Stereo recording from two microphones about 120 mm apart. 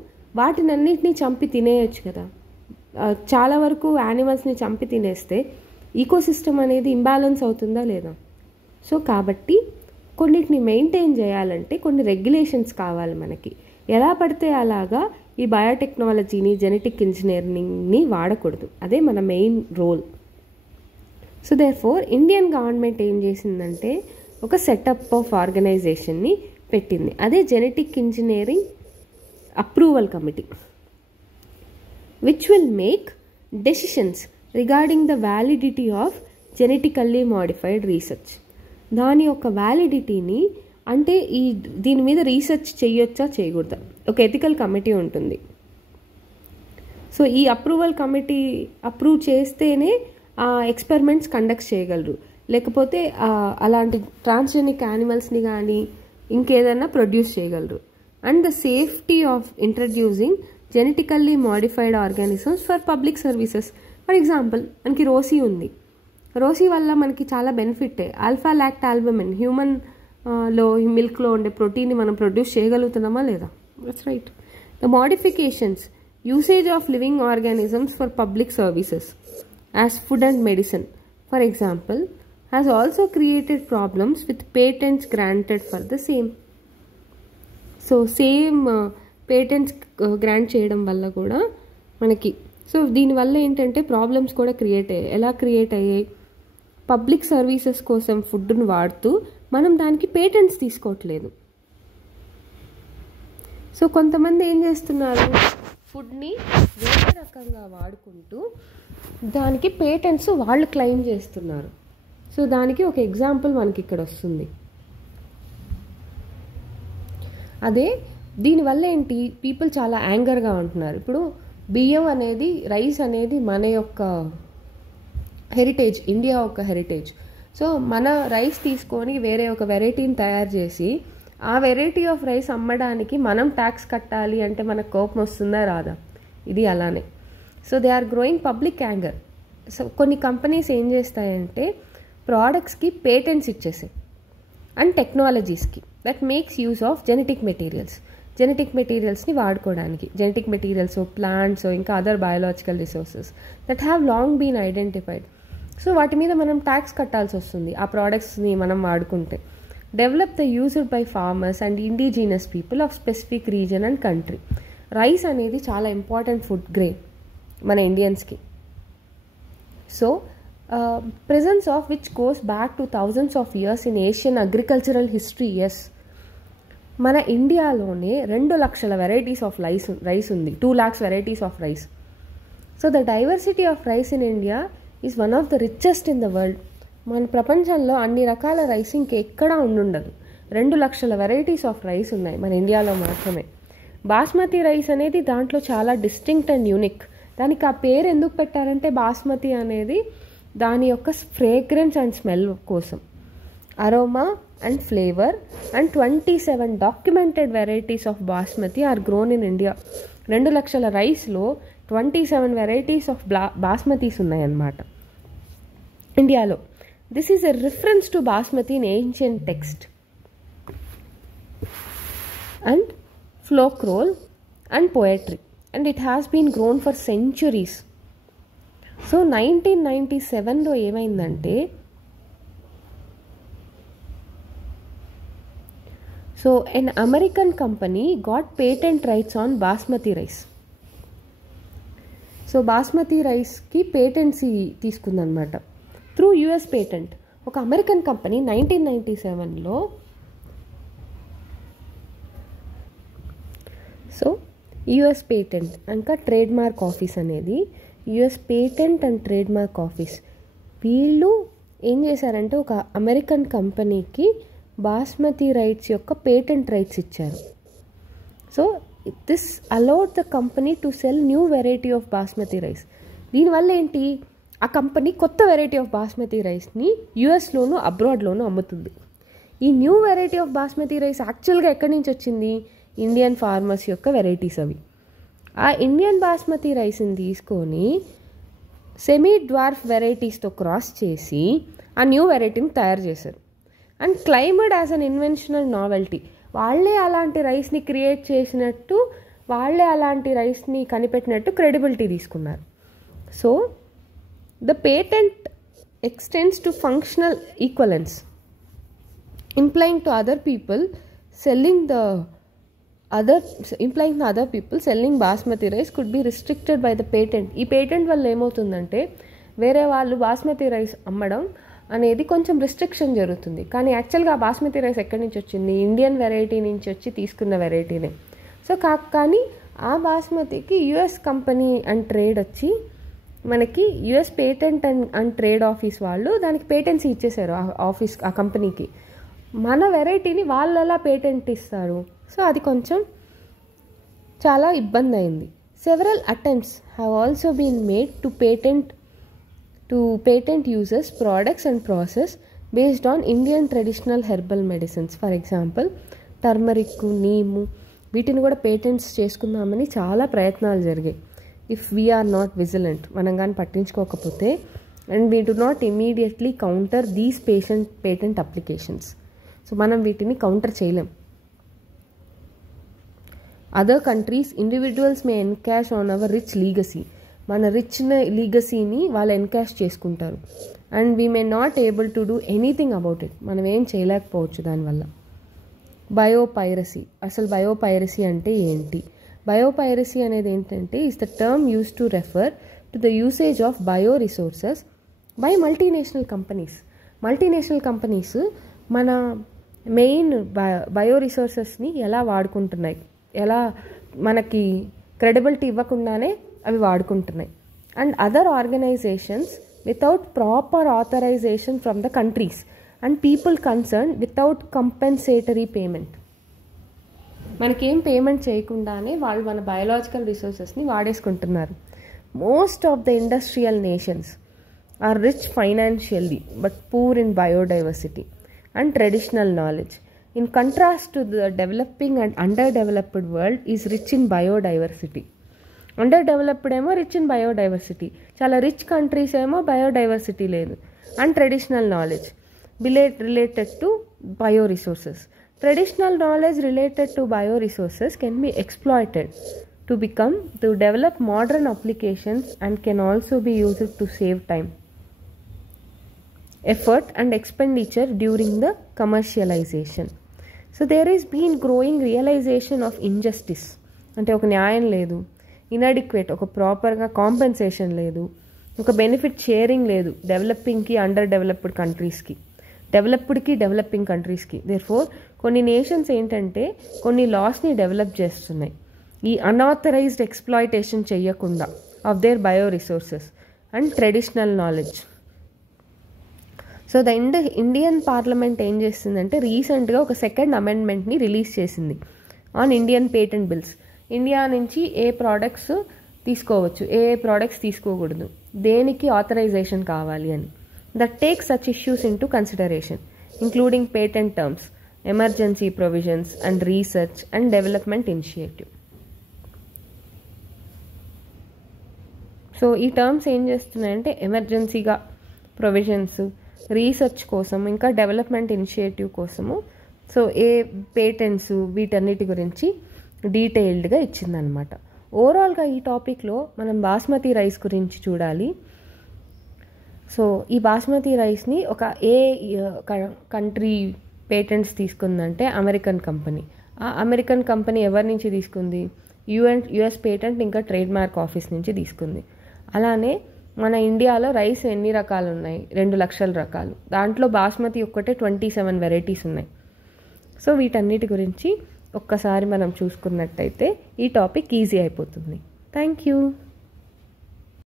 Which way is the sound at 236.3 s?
20° right (ahead or behind).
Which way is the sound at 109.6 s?
50° left (ahead or behind).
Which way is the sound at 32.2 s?
15° right (ahead or behind).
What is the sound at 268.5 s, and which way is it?
A woman's voice, 25° right (ahead or behind).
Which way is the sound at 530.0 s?
20° right (ahead or behind).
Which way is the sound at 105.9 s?
5° left (ahead or behind).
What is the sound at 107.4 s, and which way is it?
A woman's voice, 35° right (ahead or behind).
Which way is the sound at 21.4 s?
25° right (ahead or behind).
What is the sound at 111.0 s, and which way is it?
A woman's voice, 50° right (ahead or behind).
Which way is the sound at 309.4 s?
30° right (ahead or behind).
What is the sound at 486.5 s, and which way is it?
Speech, 20° right (ahead or behind).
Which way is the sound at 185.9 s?
25° right (ahead or behind).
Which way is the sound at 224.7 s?
20° right (ahead or behind).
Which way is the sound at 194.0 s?
15° right (ahead or behind).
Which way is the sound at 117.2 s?
35° right (ahead or behind).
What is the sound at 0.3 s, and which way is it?
A woman's voice, 20° right (ahead or behind).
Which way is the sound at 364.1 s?
40° right (ahead or behind).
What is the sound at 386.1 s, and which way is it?
A woman's voice, 30° right (ahead or behind).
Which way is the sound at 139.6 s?
25° right (ahead or behind).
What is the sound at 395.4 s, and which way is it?
A woman's voice, 30° right (ahead or behind).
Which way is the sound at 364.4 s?
25° right (ahead or behind).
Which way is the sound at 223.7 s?
5° right (ahead or behind).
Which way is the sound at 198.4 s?
35° right (ahead or behind).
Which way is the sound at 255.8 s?
25° right (ahead or behind).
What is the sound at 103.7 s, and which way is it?
A woman's voice, 30° right (ahead or behind).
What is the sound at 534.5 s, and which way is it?
A woman's voice, 15° right (ahead or behind).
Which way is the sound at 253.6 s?
20° right (ahead or behind).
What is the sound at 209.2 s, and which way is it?
Speech, 20° right (ahead or behind).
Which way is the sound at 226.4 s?
5° right (ahead or behind).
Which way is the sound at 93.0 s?
35° right (ahead or behind).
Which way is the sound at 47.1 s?
20° right (ahead or behind).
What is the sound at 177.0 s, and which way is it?
A woman's voice, 20° right (ahead or behind).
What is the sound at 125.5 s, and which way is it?
A woman's voice, 30° right (ahead or behind).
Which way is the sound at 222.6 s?
25° right (ahead or behind).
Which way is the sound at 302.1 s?
20° right (ahead or behind).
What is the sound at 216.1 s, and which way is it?
Speech, 15° right (ahead or behind).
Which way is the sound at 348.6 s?
25° right (ahead or behind).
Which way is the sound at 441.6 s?
20° right (ahead or behind).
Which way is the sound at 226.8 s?
20° right (ahead or behind).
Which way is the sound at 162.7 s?
20° right (ahead or behind).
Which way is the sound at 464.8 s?
20° right (ahead or behind).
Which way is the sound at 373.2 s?
30° right (ahead or behind).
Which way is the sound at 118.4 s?
35° right (ahead or behind).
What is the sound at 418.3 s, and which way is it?
A woman's voice, 20° right (ahead or behind).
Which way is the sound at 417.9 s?
30° right (ahead or behind).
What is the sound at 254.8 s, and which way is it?
A woman's voice, 20° right (ahead or behind).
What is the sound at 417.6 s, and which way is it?
A woman's voice, 45° right (ahead or behind).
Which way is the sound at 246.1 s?
20° right (ahead or behind).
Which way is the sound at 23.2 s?
20° right (ahead or behind).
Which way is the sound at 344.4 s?
25° right (ahead or behind).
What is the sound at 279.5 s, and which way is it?
A woman's voice, 25° right (ahead or behind).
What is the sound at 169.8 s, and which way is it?
A woman's voice, 25° right (ahead or behind).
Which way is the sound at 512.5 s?
15° right (ahead or behind).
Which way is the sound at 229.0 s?
20° right (ahead or behind).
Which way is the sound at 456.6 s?
15° right (ahead or behind).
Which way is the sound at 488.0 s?
15° right (ahead or behind).